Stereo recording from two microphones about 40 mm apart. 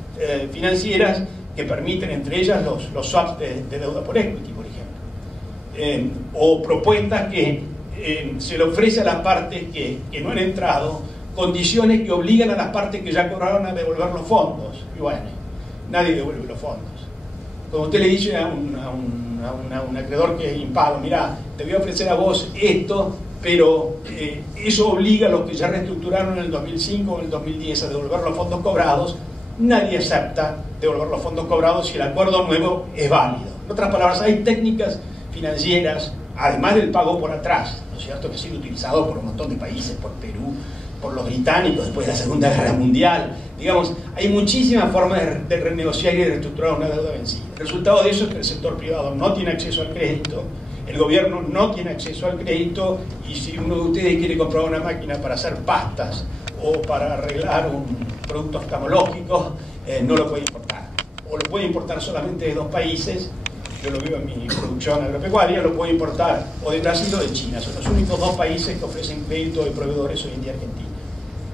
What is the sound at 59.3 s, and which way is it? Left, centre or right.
A man's voice, left.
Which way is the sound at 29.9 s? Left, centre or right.
Left.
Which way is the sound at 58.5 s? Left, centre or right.
Centre.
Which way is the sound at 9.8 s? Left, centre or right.
Centre.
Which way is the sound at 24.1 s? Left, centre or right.
Centre.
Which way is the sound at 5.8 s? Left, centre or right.
Left.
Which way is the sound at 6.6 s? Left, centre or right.
Centre.